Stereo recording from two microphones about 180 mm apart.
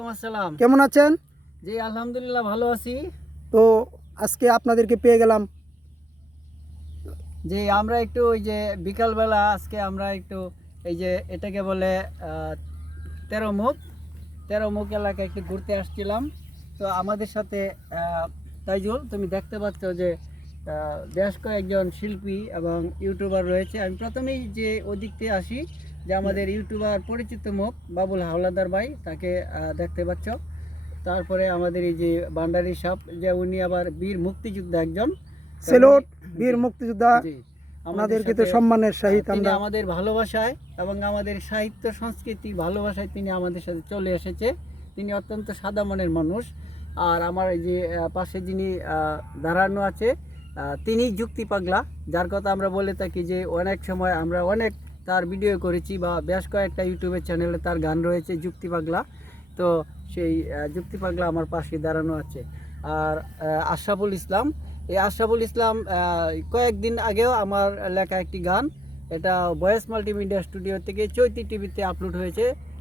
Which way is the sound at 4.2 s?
20° right (ahead or behind).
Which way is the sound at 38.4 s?
15° right (ahead or behind).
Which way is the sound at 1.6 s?
20° left (ahead or behind).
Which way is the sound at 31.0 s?
40° left (ahead or behind).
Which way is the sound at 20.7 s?
15° left (ahead or behind).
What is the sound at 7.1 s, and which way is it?
Speech, 20° right (ahead or behind).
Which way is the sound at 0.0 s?
5° right (ahead or behind).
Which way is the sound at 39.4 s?
35° left (ahead or behind).